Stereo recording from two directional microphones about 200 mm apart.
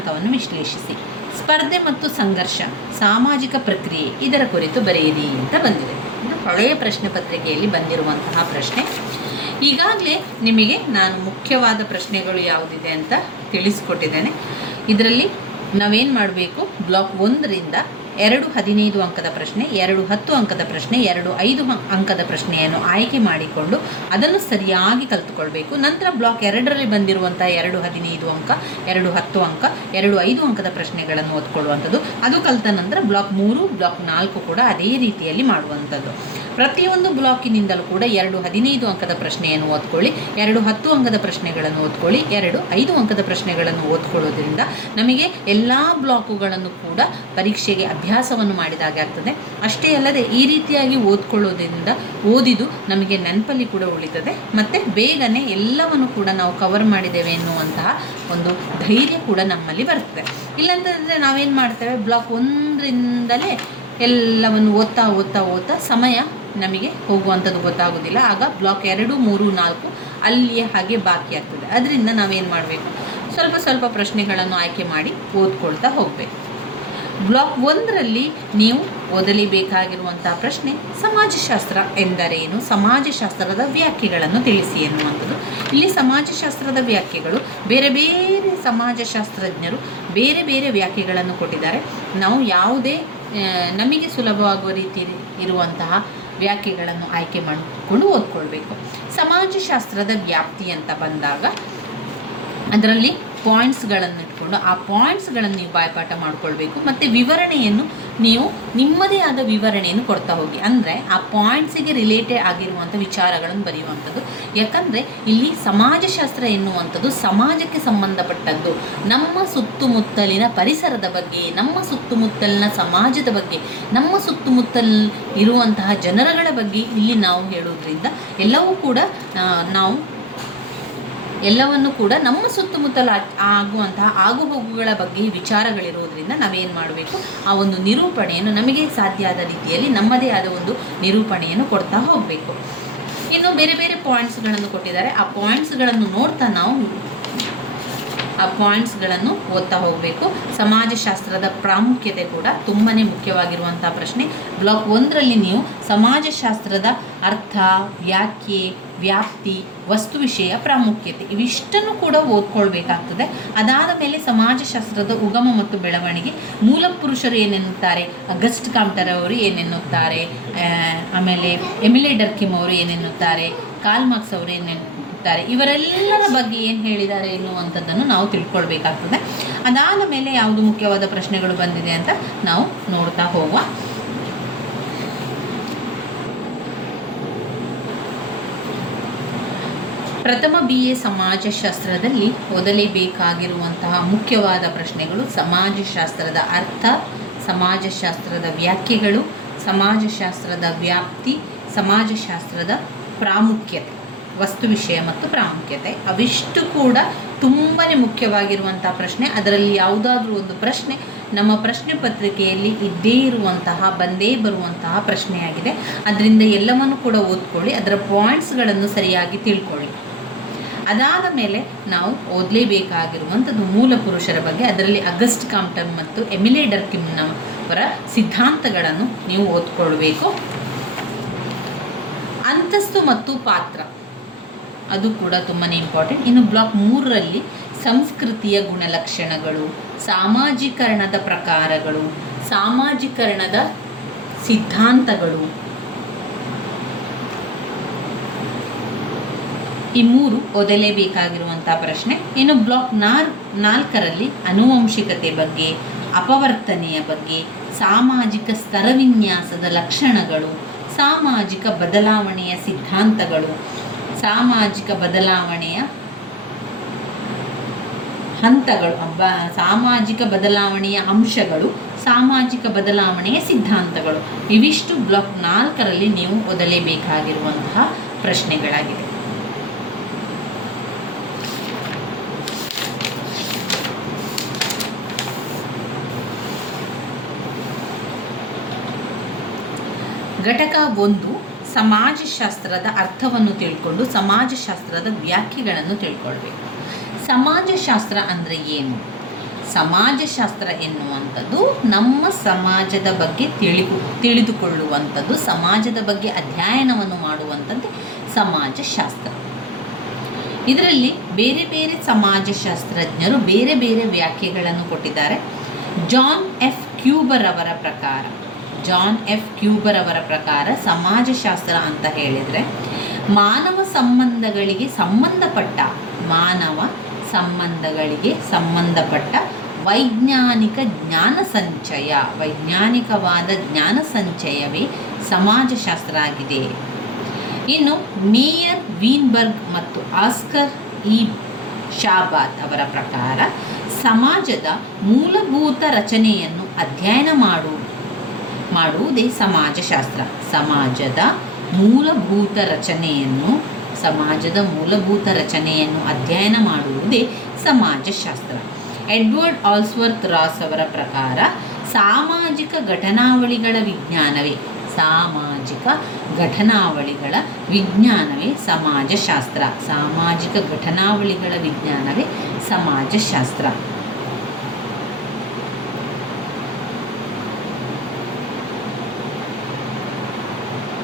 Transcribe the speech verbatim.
ಅರ್ಥವನ್ನು ವಿಶ್ಲೇಷಿಸಿ. ಸ್ಪರ್ಧೆ ಮತ್ತು ಸಂಘರ್ಷ, ಸಾಮಾಜಿಕ ಪ್ರಕ್ರಿಯೆ ಇದರ ಕುರಿತು ಬರೆಯಿರಿ ಅಂತ ಬಂದಿದೆ. ಇದು ಹಳೆಯ ಪ್ರಶ್ನೆ ಪತ್ರಿಕೆಯಲ್ಲಿ ಬಂದಿರುವಂತಹ ಪ್ರಶ್ನೆ. ಈಗಾಗಲೇ ನಿಮಗೆ ನಾನು ಮುಖ್ಯವಾದ ಪ್ರಶ್ನೆಗಳು ಯಾವುದಿದೆ ಅಂತ ತಿಳಿಸ್ಕೊಟ್ಟಿದ್ದೇನೆ. ಇದರಲ್ಲಿ ನಾವೇನು ಮಾಡಬೇಕು, ಬ್ಲಾಕ್ ಒಂದರಿಂದ ಎರಡು ಹದಿನೈದು ಅಂಕದ ಪ್ರಶ್ನೆ, ಎರಡು ಹತ್ತು ಅಂಕದ ಪ್ರಶ್ನೆ, ಎರಡು ಐದು ಅಂಕದ ಪ್ರಶ್ನೆಯನ್ನು ಆಯ್ಕೆ ಮಾಡಿಕೊಂಡು ಅದನ್ನು ಸರಿಯಾಗಿ ಕಲಿತುಕೊಳ್ಬೇಕು. ನಂತರ ಬ್ಲಾಕ್ ಎರಡರಲ್ಲಿ ಬಂದಿರುವಂಥ ಎರಡು ಹದಿನೈದು ಅಂಕ, ಎರಡು ಹತ್ತು ಅಂಕ, ಎರಡು ಐದು ಅಂಕದ ಪ್ರಶ್ನೆಗಳನ್ನು ಓದ್ಕೊಳ್ಳುವಂಥದ್ದು. ಅದು ಕಲಿತ ನಂತರ ಬ್ಲಾಕ್ ಮೂರು, ಬ್ಲಾಕ್ ನಾಲ್ಕು ಕೂಡ ಅದೇ ರೀತಿಯಲ್ಲಿ ಮಾಡುವಂಥದ್ದು. ಪ್ರತಿಯೊಂದು ಬ್ಲಾಕಿನಿಂದಲೂ ಕೂಡ ಎರಡು ಹದಿನೈದು ಅಂಕದ ಪ್ರಶ್ನೆಯನ್ನು ಓದ್ಕೊಳ್ಳಿ, ಎರಡು ಹತ್ತು ಅಂಕದ ಪ್ರಶ್ನೆಗಳನ್ನು ಓದ್ಕೊಳ್ಳಿ, ಎರಡು ಐದು ಅಂಕದ ಪ್ರಶ್ನೆಗಳನ್ನು ಓದ್ಕೊಳ್ಳೋದ್ರಿಂದ ನಮಗೆ ಎಲ್ಲ ಬ್ಲಾಕುಗಳನ್ನು ಕೂಡ ಪರೀಕ್ಷೆಗೆ ಅಭ್ಯಾಸವನ್ನು ಮಾಡಿದಾಗೆ ಆಗ್ತದೆ. ಅಷ್ಟೇ ಅಲ್ಲದೆ ಈ ರೀತಿಯಾಗಿ ಓದ್ಕೊಳ್ಳೋದ್ರಿಂದ ಓದಿದು ನಮಗೆ ನೆನಪಲ್ಲಿ ಕೂಡ ಉಳಿತದೆ ಮತ್ತು ಬೇಗನೆ ಎಲ್ಲವನ್ನು ಕೂಡ ನಾವು ಕವರ್ ಮಾಡಿದ್ದೇವೆ ಎನ್ನುವಂತಹ ಒಂದು ಧೈರ್ಯ ಕೂಡ ನಮ್ಮಲ್ಲಿ ಬರ್ತದೆ. ಇಲ್ಲಾಂತಂದರೆ ನಾವೇನು ಮಾಡ್ತೇವೆ, ಬ್ಲಾಕ್ ಒಂದರಿಂದಲೇ ಎಲ್ಲವನ್ನು ಓದ್ತಾ ಓದ್ತಾ ಓದ್ತಾ ಸಮಯ ನಮಗೆ ಹೋಗುವಂಥದ್ದು ಗೊತ್ತಾಗೋದಿಲ್ಲ. ಆಗ ಬ್ಲಾಕ್ ಎರಡು ಮೂರು ನಾಲ್ಕು ಅಲ್ಲಿಯೇ ಹಾಗೆ ಬಾಕಿ ಆಗ್ತದೆ. ಅದರಿಂದ ನಾವೇನು ಮಾಡಬೇಕು, ಸ್ವಲ್ಪ ಸ್ವಲ್ಪ ಪ್ರಶ್ನೆಗಳನ್ನು ಆಯ್ಕೆ ಮಾಡಿ ಓದ್ಕೊಳ್ತಾ ಹೋಗಬೇಕು. ಬ್ಲಾಕ್ ಒಂದರಲ್ಲಿ ನೀವು ಓದಲೇಬೇಕಾಗಿರುವಂಥ ಪ್ರಶ್ನೆ ಸಮಾಜಶಾಸ್ತ್ರ ಎಂದರೇನು, ಸಮಾಜಶಾಸ್ತ್ರದ ವ್ಯಾಖ್ಯೆಗಳನ್ನು ತಿಳಿಸಿ ಎನ್ನುವಂಥದ್ದು. ಇಲ್ಲಿ ಸಮಾಜಶಾಸ್ತ್ರದ ವ್ಯಾಖ್ಯೆಗಳು ಬೇರೆ ಬೇರೆ ಸಮಾಜಶಾಸ್ತ್ರಜ್ಞರು ಬೇರೆ ಬೇರೆ ವ್ಯಾಖ್ಯೆಗಳನ್ನು ಕೊಟ್ಟಿದ್ದಾರೆ. ನಾವು ಯಾವುದೇ ನಮಗೆ ಸುಲಭವಾಗುವ ರೀತಿ ಇರುವಂತಹ ವ್ಯಾಖ್ಯೆಗಳನ್ನು ಆಯ್ಕೆ ಮಾಡಿಕೊಂಡು ಓದ್ಕೊಳ್ಬೇಕು. ಸಮಾಜಶಾಸ್ತ್ರದ ವ್ಯಾಪ್ತಿ ಅಂತ ಬಂದಾಗ ಅದರಲ್ಲಿ ಪಾಯಿಂಟ್ಸ್ಗಳನ್ನು ಇಟ್ಕೊಂಡು ಆ ಪಾಯಿಂಟ್ಸ್ಗಳನ್ನು ನೀವು ಬಾಯ್ಪಾಠ ಮಾಡಿಕೊಳ್ಬೇಕು ಮತ್ತು ವಿವರಣೆಯನ್ನು ನೀವು ನಿಮ್ಮದೇ ಆದ ವಿವರಣೆಯನ್ನು ಕೊಡ್ತಾ ಹೋಗಿ. ಅಂದರೆ ಆ ಪಾಯಿಂಟ್ಸಿಗೆ ರಿಲೇಟೆಡ್ ಆಗಿರುವಂಥ ವಿಚಾರಗಳನ್ನು ಬರೆಯುವಂಥದ್ದು. ಯಾಕಂದರೆ ಇಲ್ಲಿ ಸಮಾಜಶಾಸ್ತ್ರ ಎನ್ನುವಂಥದ್ದು ಸಮಾಜಕ್ಕೆ ಸಂಬಂಧಪಟ್ಟದ್ದು. ನಮ್ಮ ಸುತ್ತಮುತ್ತಲಿನ ಪರಿಸರದ ಬಗ್ಗೆ, ನಮ್ಮ ಸುತ್ತಮುತ್ತಲಿನ ಸಮಾಜದ ಬಗ್ಗೆ, ನಮ್ಮ ಸುತ್ತಮುತ್ತಲ ಇರುವಂತಹ ಜನರುಗಳ ಬಗ್ಗೆ ಇಲ್ಲಿ ನಾವು ಹೇಳೋದ್ರಿಂದ ಎಲ್ಲವೂ ಕೂಡ ನಾವು ಎಲ್ಲವನ್ನು ಕೂಡ ನಮ್ಮ ಸುತ್ತಮುತ್ತಲ ಆಗುವಂತಹ ಆಗುಹೋಗುಗಳ ಬಗ್ಗೆ ವಿಚಾರಗಳಿರೋದ್ರಿಂದ ನಾವೇನು ಮಾಡಬೇಕು, ಆ ಒಂದು ನಿರೂಪಣೆಯನ್ನು ನಮಗೆ ಸಾಧ್ಯ ಆದ ರೀತಿಯಲ್ಲಿ ನಮ್ಮದೇ ಆದ ಒಂದು ನಿರೂಪಣೆಯನ್ನು ಕೊಡ್ತಾ ಹೋಗಬೇಕು. ಇನ್ನು ಬೇರೆ ಬೇರೆ ಪಾಯಿಂಟ್ಸ್ಗಳನ್ನು ಕೊಟ್ಟಿದ್ದಾರೆ. ಆ ಪಾಯಿಂಟ್ಸ್ಗಳನ್ನು ನೋಡ್ತಾ ನಾವು ಆ ಪಾಯಿಂಟ್ಸ್ಗಳನ್ನು ಓದ್ತಾ ಹೋಗಬೇಕು. ಸಮಾಜಶಾಸ್ತ್ರದ ಪ್ರಾಮುಖ್ಯತೆ ಕೂಡ ತುಂಬಾ ಮುಖ್ಯವಾಗಿರುವಂಥ ಪ್ರಶ್ನೆ. ಬ್ಲಾಕ್ ಒಂದರಲ್ಲಿ ನೀವು ಸಮಾಜಶಾಸ್ತ್ರದ ಅರ್ಥ, ವ್ಯಾಖ್ಯೆ, ವ್ಯಾಪ್ತಿ, ವಸ್ತು ವಿಷಯ, ಪ್ರಾಮುಖ್ಯತೆ ಇವಿಷ್ಟನ್ನು ಕೂಡ ಓದ್ಕೊಳ್ಬೇಕಾಗ್ತದೆ. ಅದಾದ ಮೇಲೆ ಸಮಾಜಶಾಸ್ತ್ರದ ಉಗಮ ಮತ್ತು ಬೆಳವಣಿಗೆ, ಮೂಲ ಪುರುಷರು ಏನೆನ್ನುತ್ತಾರೆ, ಅಗಸ್ಟ್ ಕಾಮ್ಟರ್ ಅವರು ಏನೆನ್ನುತ್ತಾರೆ, ಆಮೇಲೆ ಎಮಿಲೆ ಡರ್ಕಿಮ್ ಅವರು ಏನೆನ್ನುತ್ತಾರೆ, ಕಾರ್ಲ್ ಮಾರ್ಕ್ಸ್ ಅವರು ಏನೆನ್ನುತ್ತಾರೆ, ಇವರೆಲ್ಲರ ಬಗ್ಗೆ ಏನು ಹೇಳಿದ್ದಾರೆ ಎನ್ನುವಂಥದ್ದನ್ನು ನಾವು ತಿಳ್ಕೊಳ್ಬೇಕಾಗ್ತದೆ. ಅದಾದ ಮೇಲೆ ಯಾವುದು ಮುಖ್ಯವಾದ ಪ್ರಶ್ನೆಗಳು ಬಂದಿದೆ ಅಂತ ನಾವು ನೋಡ್ತಾ ಹೋಗುವ. ಪ್ರಥಮ ಬಿ ಎ ಸಮಾಜಶಾಸ್ತ್ರದಲ್ಲಿ ಓದಲೇಬೇಕಾಗಿರುವಂತಹ ಮುಖ್ಯವಾದ ಪ್ರಶ್ನೆಗಳು ಸಮಾಜಶಾಸ್ತ್ರದ ಅರ್ಥ, ಸಮಾಜಶಾಸ್ತ್ರದ ವ್ಯಾಖ್ಯೆಗಳು, ಸಮಾಜಶಾಸ್ತ್ರದ ವ್ಯಾಪ್ತಿ, ಸಮಾಜಶಾಸ್ತ್ರದ ಪ್ರಾಮುಖ್ಯತೆ, ವಸ್ತು ವಿಷಯ ಮತ್ತು ಪ್ರಾಮುಖ್ಯತೆ ಅವಿಷ್ಟು ಕೂಡ ತುಂಬಾ ಮುಖ್ಯವಾಗಿರುವಂಥ ಪ್ರಶ್ನೆ. ಅದರಲ್ಲಿ ಯಾವುದಾದ್ರೂ ಒಂದು ಪ್ರಶ್ನೆ ನಮ್ಮ ಪ್ರಶ್ನೆ ಪತ್ರಿಕೆಯಲ್ಲಿ ಇದ್ದೇ ಇರುವಂತಹ ಬಂದೇ ಬರುವಂತಹ ಪ್ರಶ್ನೆಯಾಗಿದೆ. ಅದರಿಂದ ಎಲ್ಲವನ್ನು ಕೂಡ ಓದ್ಕೊಳ್ಳಿ, ಅದರ ಪಾಯಿಂಟ್ಸ್ಗಳನ್ನು ಸರಿಯಾಗಿ ತಿಳ್ಕೊಳ್ಳಿ. ಅದಾದ ಮೇಲೆ ನಾವು ಓದಲೇಬೇಕಾಗಿರುವಂಥದ್ದು ಮೂಲ ಪುರುಷರ ಬಗ್ಗೆ. ಅದರಲ್ಲಿ ಅಗಸ್ಟ್ ಕಾಂಪ್ಟನ್ ಮತ್ತು ಎಮಿಲಿ ಡರ್ಕಿಮ್ನವರ ಸಿದ್ಧಾಂತಗಳನ್ನು ನೀವು ಓದ್ಕೊಳ್ಬೇಕು. ಅಂತಸ್ತು ಮತ್ತು ಪಾತ್ರ, ಅದು ಕೂಡ ತುಂಬಾ ಇಂಪಾರ್ಟೆಂಟ್. ಇನ್ನು ಬ್ಲಾಕ್ ಮೂರರಲ್ಲಿ ಸಂಸ್ಕೃತಿಯ ಗುಣಲಕ್ಷಣಗಳು, ಸಾಮಾಜೀಕರಣದ ಪ್ರಕಾರಗಳು, ಸಾಮಾಜೀಕರಣದ ಸಿದ್ಧಾಂತಗಳು, ಈ ಮೂರು ಓದಲೇಬೇಕಾಗಿರುವಂಥ ಪ್ರಶ್ನೆ. ಇನ್ನು ಬ್ಲಾಕ್ ನಾಲ್ ನಾಲ್ಕರಲ್ಲಿ ಅನುವಂಶಿಕತೆ ಬಗ್ಗೆ, ಅಪವರ್ತನೆಯ ಬಗ್ಗೆ, ಸಾಮಾಜಿಕ ಸ್ತರವಿನ್ಯಾಸದ ಲಕ್ಷಣಗಳು, ಸಾಮಾಜಿಕ ಬದಲಾವಣೆಯ ಸಿದ್ಧಾಂತಗಳು, ಸಾಮಾಜಿಕ ಬದಲಾವಣೆಯ ಹಂತಗಳು, ಬ ಸಾಮಾಜಿಕ ಬದಲಾವಣೆಯ ಅಂಶಗಳು, ಸಾಮಾಜಿಕ ಬದಲಾವಣೆಯ ಸಿದ್ಧಾಂತಗಳು, ಇವಿಷ್ಟು ಬ್ಲಾಕ್ ನಾಲ್ಕರಲ್ಲಿ ನೀವು ಓದಲೇಬೇಕಾಗಿರುವಂತಹ ಪ್ರಶ್ನೆಗಳಾಗಿವೆ. ಘಟಕ ಒಂದು, ಸಮಾಜಶಾಸ್ತ್ರದ ಅರ್ಥವನ್ನು ತಿಳ್ಕೊಂಡು ಸಮಾಜಶಾಸ್ತ್ರದ ವ್ಯಾಖ್ಯೆಗಳನ್ನು ತಿಳ್ಕೊಳ್ಬೇಕು. ಸಮಾಜಶಾಸ್ತ್ರ ಅಂದರೆ ಏನು? ಸಮಾಜಶಾಸ್ತ್ರ ಎನ್ನುವಂಥದ್ದು ನಮ್ಮ ಸಮಾಜದ ಬಗ್ಗೆ ತಿಳಿದು ತಿಳಿದುಕೊಳ್ಳುವಂಥದ್ದು, ಸಮಾಜದ ಬಗ್ಗೆ ಅಧ್ಯಯನವನ್ನು ಮಾಡುವಂಥದ್ದು ಸಮಾಜಶಾಸ್ತ್ರ. ಇದರಲ್ಲಿ ಬೇರೆ ಬೇರೆ ಸಮಾಜಶಾಸ್ತ್ರಜ್ಞರು ಬೇರೆ ಬೇರೆ ವ್ಯಾಖ್ಯೆಗಳನ್ನು ಕೊಟ್ಟಿದ್ದಾರೆ. ಜಾನ್ ಎಫ್ ಕ್ಯೂಬರ್ ಅವರ ಪ್ರಕಾರ ಜಾನ್ ಎಫ್ ಕ್ಯೂಬರ್ ಅವರ ಪ್ರಕಾರ ಸಮಾಜಶಾಸ್ತ್ರ ಅಂತ ಹೇಳಿದರೆ ಮಾನವ ಸಂಬಂಧಗಳಿಗೆ ಸಂಬಂಧಪಟ್ಟ ಮಾನವ ಸಂಬಂಧಗಳಿಗೆ ಸಂಬಂಧಪಟ್ಟ ವೈಜ್ಞಾನಿಕ ಜ್ಞಾನ ಸಂಚಯ ವೈಜ್ಞಾನಿಕವಾದ ಜ್ಞಾನ ಸಂಚಯವೇ ಸಮಾಜಶಾಸ್ತ್ರ ಆಗಿದೆ. ಇನ್ನು ಮೇಯರ್ ವೀನ್ಬರ್ಗ್ ಮತ್ತು ಆಸ್ಕರ್ ಇ ಶಾಬಾತ್ ಅವರ ಪ್ರಕಾರ ಸಮಾಜದ ಮೂಲಭೂತ ರಚನೆಯನ್ನು ಅಧ್ಯಯನ ಮಾಡು ಮಾಡುವುದೇ ಸಮಾಜಶಾಸ್ತ್ರ. ಸಮಾಜದ ಮೂಲಭೂತ ರಚನೆಯನ್ನು ಸಮಾಜದ ಮೂಲಭೂತ ರಚನೆಯನ್ನು ಅಧ್ಯಯನ ಮಾಡುವುದೇ ಸಮಾಜಶಾಸ್ತ್ರ. ಎಡ್ವರ್ಡ್ ಆಲ್ಸ್ವರ್ತ್ ರಾಸ್ ಅವರ ಪ್ರಕಾರ ಸಾಮಾಜಿಕ ಘಟನಾವಳಿಗಳ ವಿಜ್ಞಾನವೇ ಸಾಮಾಜಿಕ ಘಟನಾವಳಿಗಳ ವಿಜ್ಞಾನವೇ ಸಮಾಜಶಾಸ್ತ್ರ. ಸಾಮಾಜಿಕ ಘಟನಾವಳಿಗಳ ವಿಜ್ಞಾನವೇ ಸಮಾಜಶಾಸ್ತ್ರ.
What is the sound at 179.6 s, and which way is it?
A woman's voice, 40° right (ahead or behind).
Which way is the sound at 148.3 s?
55° right (ahead or behind).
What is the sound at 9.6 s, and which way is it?
A woman's voice, 55° right (ahead or behind).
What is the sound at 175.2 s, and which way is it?
A woman's voice, 45° right (ahead or behind).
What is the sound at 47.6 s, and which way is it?
A woman's voice, 55° right (ahead or behind).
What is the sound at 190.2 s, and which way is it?
A woman's voice, 50° right (ahead or behind).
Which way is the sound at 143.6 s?
55° right (ahead or behind).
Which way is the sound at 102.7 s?
50° right (ahead or behind).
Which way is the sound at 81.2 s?
55° right (ahead or behind).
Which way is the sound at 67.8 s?
50° right (ahead or behind).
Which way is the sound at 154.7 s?
40° right (ahead or behind).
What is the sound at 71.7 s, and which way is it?
A woman's voice, 55° right (ahead or behind).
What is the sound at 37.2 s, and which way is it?
A woman's voice, 50° right (ahead or behind).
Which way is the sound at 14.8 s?
50° right (ahead or behind).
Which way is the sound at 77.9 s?
55° right (ahead or behind).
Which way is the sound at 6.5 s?
55° right (ahead or behind).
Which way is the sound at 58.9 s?
50° right (ahead or behind).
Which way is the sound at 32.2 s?
45° right (ahead or behind).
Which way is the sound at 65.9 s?
55° right (ahead or behind).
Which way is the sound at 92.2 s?
50° right (ahead or behind).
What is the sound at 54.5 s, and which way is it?
A woman's voice, 50° right (ahead or behind).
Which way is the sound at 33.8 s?
50° right (ahead or behind).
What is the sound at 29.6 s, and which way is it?
A woman's voice, 50° right (ahead or behind).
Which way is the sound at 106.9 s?
55° right (ahead or behind).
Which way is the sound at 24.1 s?
45° right (ahead or behind).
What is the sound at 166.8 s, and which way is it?
A woman's voice, 45° right (ahead or behind).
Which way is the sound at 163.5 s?
45° right (ahead or behind).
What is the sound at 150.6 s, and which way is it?
A woman's voice, 50° right (ahead or behind).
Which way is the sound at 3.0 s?
45° right (ahead or behind).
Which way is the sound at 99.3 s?
50° right (ahead or behind).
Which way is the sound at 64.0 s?
50° right (ahead or behind).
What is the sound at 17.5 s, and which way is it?
A woman's voice, 50° right (ahead or behind).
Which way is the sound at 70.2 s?
55° right (ahead or behind).